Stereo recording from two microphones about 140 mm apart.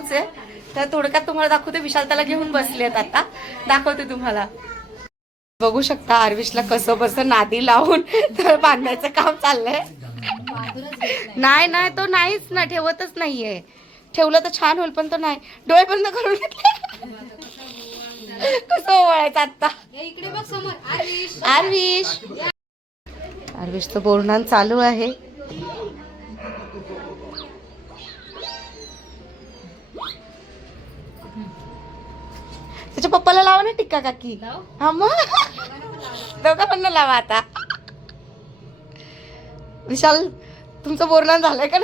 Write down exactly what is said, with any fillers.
तर थोडक्यात तुम्हाला दाखवते. विशाल त्याला घेऊन बसले आहेत आता, दाखवते तुम्हाला. बघू शकता आरविशला कसं बसं नादी लावून तर बांधायचं काम चाललंय. नाही नाही तो नाहीच ना, ठेवतच नाहीये. ठेवलं तर छान होईल पण तो नाही. डोळे बंद करून घेतले. कसं ओवाळायचं आता. आरविश आरविशचं बोलणं चालू आहे. त्याच्या पप्पाला लावा ना टिक्का काकी. हा मग दोघा पण लावा आता. विशाल तुमचं बोलणं झालंय का?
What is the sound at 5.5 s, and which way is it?
A woman's voice, centre (ahead or behind).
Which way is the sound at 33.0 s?
5° right (ahead or behind).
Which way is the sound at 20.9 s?
35° left (ahead or behind).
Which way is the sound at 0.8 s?
5° right (ahead or behind).